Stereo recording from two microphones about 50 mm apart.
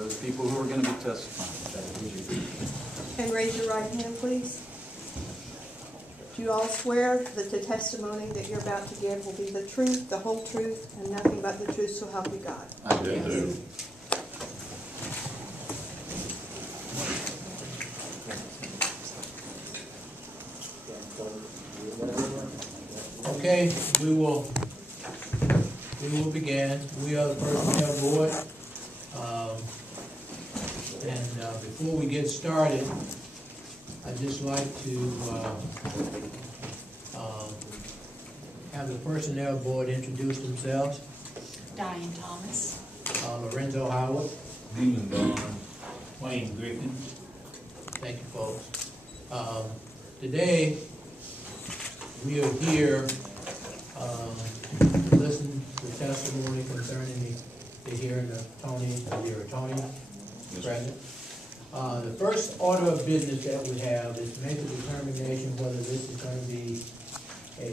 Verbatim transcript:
Those people who are going to be testifying. And raise your right hand, please. Do you all swear that the testimony that you're about to give will be the truth, the whole truth, and nothing but the truth, so help you God? I do. Yes. Okay, we will we will begin. We are the Personnel Board. Um, and uh, before we get started, I'd just like to uh, uh, have the Personnel Board introduce themselves. Diane Thomas. Uh, Lorenzo Howard. Demon Don. Wayne Griffin. Thank you, folks. Um, today, we are here um, to listen to testimony concerning the, the hearing of Tony, the Tony yes. present. Uh, the first order of business that we have is to make a determination whether this is going to be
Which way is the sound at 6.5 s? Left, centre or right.
Left.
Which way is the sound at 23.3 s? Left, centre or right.
Centre.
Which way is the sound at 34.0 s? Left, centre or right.
Centre.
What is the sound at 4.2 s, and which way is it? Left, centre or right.
Speech, centre.